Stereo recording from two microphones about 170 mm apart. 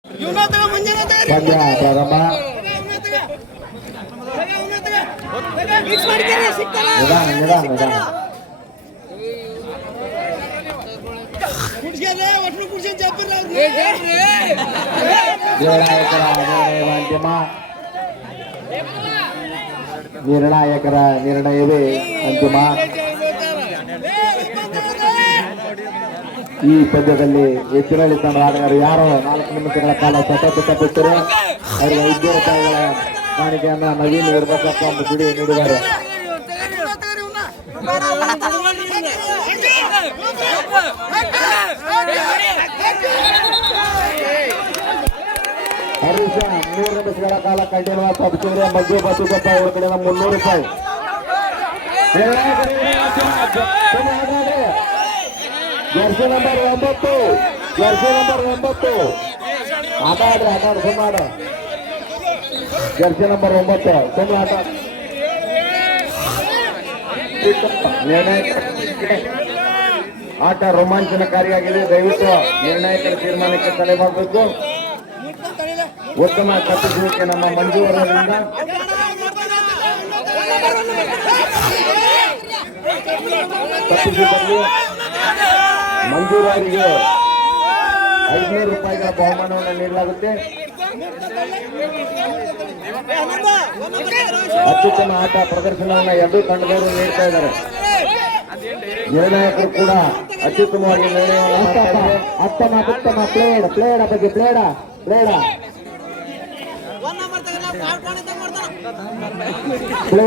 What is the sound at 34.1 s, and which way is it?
Speech, 50° right (ahead or behind).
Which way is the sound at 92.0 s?
60° right (ahead or behind).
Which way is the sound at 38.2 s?
5° left (ahead or behind).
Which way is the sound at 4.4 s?
65° right (ahead or behind).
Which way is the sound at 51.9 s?
70° right (ahead or behind).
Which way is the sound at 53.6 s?
25° right (ahead or behind).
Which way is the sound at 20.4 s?
45° left (ahead or behind).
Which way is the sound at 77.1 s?
60° right (ahead or behind).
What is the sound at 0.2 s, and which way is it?
Music, 40° right (ahead or behind).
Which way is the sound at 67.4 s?
65° right (ahead or behind).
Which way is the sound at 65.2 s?
55° right (ahead or behind).